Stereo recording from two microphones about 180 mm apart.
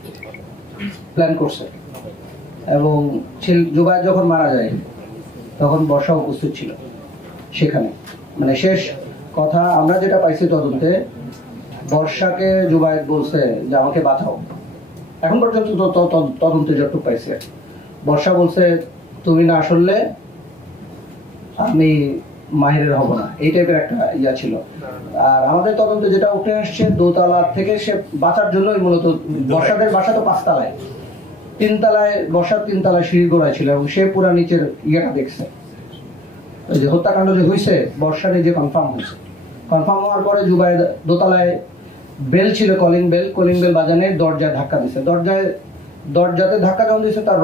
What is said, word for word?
Plan করছে এবং জুবাই যখন মারা যায় তখন বর্ষা উপস্থিত ছিল সেখানে। মানে শেষ কথা আমরা যেটা পাইছি তদন্তে, বর্ষাকে জুবায়েদ বলছে যে আমাকে বাঁচাও। এখন পর্যন্ত তদন্তে যতটুকু পাইছে, বর্ষা বলছে তুমি না আসলে আমি মাহিরের হব না, এই টাইপের একটা ইয়া ছিল। আর আমাদের তদন্তে যেটা উঠে আসছে, দোতলা থেকে সে বাঁচার জন্যই মূলত, বর্ষাদের বাসা তো পাঁচতলায়, তিনতলায় বর্ষার তিনতলায় সিঁড়ি গোড়ায় ছিল এবং সে পুরা নিচের ইয়েটা দেখছে। যে হত্যাকাণ্ড যে হয়েছে বর্ষা নিজে কনফার্ম হয়েছে। কনফার্ম হওয়ার পরে জুবাই দোতলায় বেল ছিল, কলিং বেল, কলিং বেল বাজানে দরজায় ধাক্কা দিচ্ছে। দরজায় দরজাতে ধাক্কা যখন দিচ্ছে তার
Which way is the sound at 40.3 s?
40° left (ahead or behind).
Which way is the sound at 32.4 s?
40° left (ahead or behind).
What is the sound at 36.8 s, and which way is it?
Speech, 40° left (ahead or behind).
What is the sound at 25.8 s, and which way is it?
Speech, 40° left (ahead or behind).